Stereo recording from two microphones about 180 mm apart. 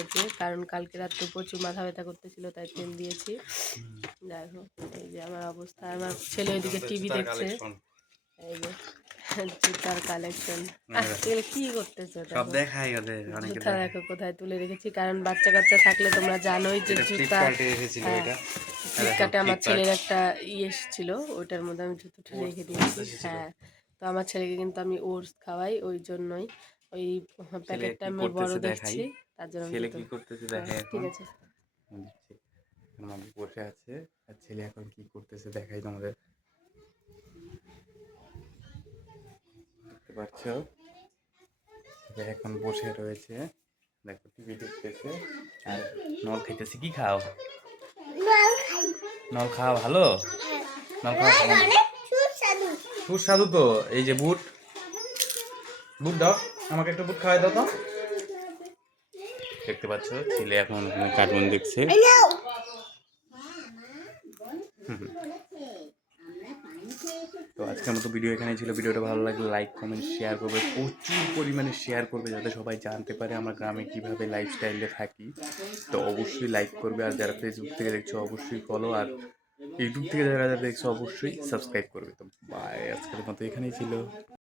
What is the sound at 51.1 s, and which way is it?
A child's voice, 25° right (ahead or behind).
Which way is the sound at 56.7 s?
15° right (ahead or behind).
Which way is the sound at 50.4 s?
25° right (ahead or behind).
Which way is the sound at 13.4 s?
10° left (ahead or behind).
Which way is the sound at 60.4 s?
25° right (ahead or behind).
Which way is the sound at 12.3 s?
10° right (ahead or behind).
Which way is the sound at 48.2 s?
25° right (ahead or behind).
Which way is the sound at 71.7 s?
10° right (ahead or behind).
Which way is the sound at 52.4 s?
45° right (ahead or behind).